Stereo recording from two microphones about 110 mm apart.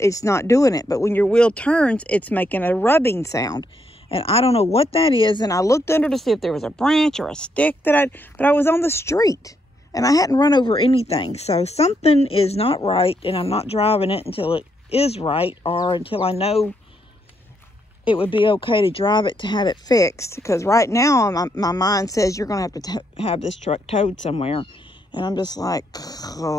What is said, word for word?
it's not doing it. But when your wheel turns, it's making a rubbing sound. And I don't know what that is. And I looked under to see if there was a branch or a stick that I, but I was on the street and I hadn't run over anything. So something is not right, and I'm not driving it until it is right, or until I know it would be okay to drive it to have it fixed. Because right now my, my mind says you're going to have to t have this truck towed somewhere. And I'm just like, oh.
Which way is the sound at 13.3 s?
60° left (ahead or behind).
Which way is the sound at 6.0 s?
Centre (ahead or behind).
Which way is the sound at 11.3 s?
75° left (ahead or behind).